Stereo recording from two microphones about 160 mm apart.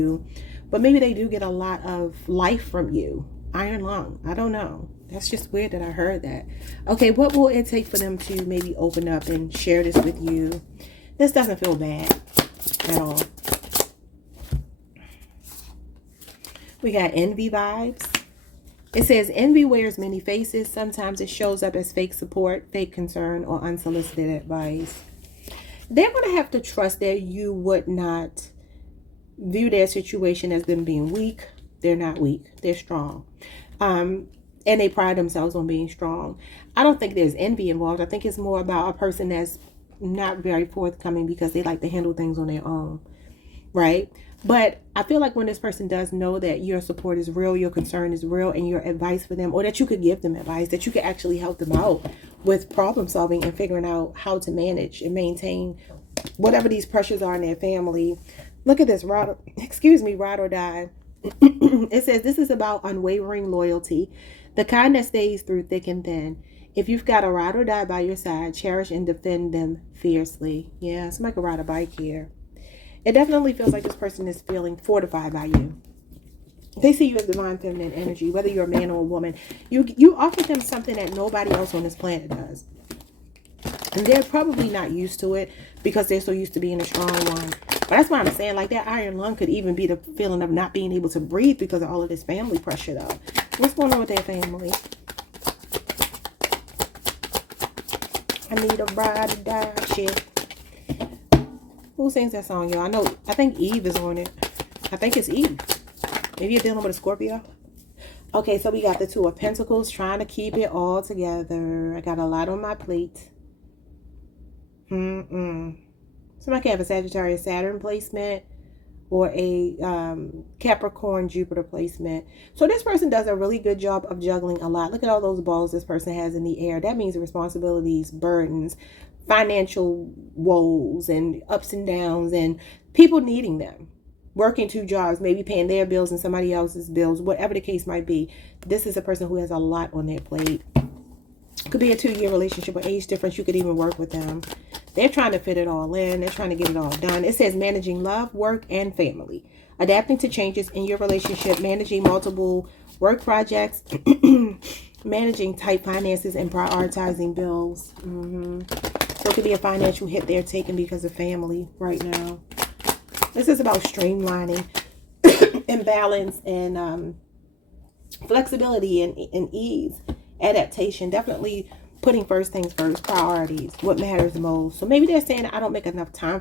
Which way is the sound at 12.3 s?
25° left (ahead or behind).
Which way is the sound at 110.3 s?
45° left (ahead or behind).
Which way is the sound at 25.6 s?
50° left (ahead or behind).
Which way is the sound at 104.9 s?
50° left (ahead or behind).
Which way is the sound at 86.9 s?
30° left (ahead or behind).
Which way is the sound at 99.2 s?
25° left (ahead or behind).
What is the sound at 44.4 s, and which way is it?
A woman's voice, 45° left (ahead or behind).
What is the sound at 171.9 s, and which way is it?
Speech, 45° left (ahead or behind).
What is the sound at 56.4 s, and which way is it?
A woman's voice, 55° left (ahead or behind).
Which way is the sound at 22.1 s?
45° left (ahead or behind).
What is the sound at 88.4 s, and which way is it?
A woman's voice, 50° left (ahead or behind).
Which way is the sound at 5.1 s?
55° left (ahead or behind).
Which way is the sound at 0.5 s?
45° left (ahead or behind).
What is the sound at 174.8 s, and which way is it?
Speech, 45° left (ahead or behind).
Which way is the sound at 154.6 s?
40° left (ahead or behind).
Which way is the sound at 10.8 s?
50° left (ahead or behind).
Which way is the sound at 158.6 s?
25° left (ahead or behind).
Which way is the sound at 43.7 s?
45° left (ahead or behind).